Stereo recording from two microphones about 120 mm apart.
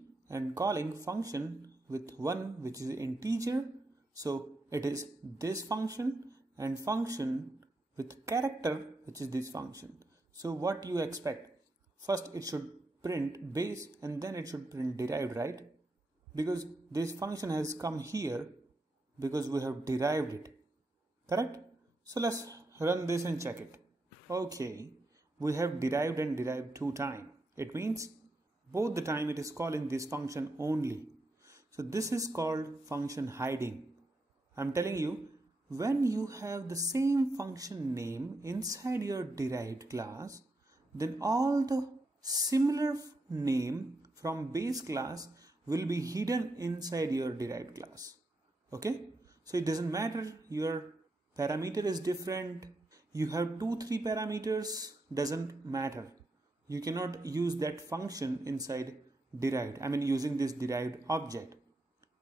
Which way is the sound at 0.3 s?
25° right (ahead or behind).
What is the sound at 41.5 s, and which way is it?
Speech, 30° right (ahead or behind).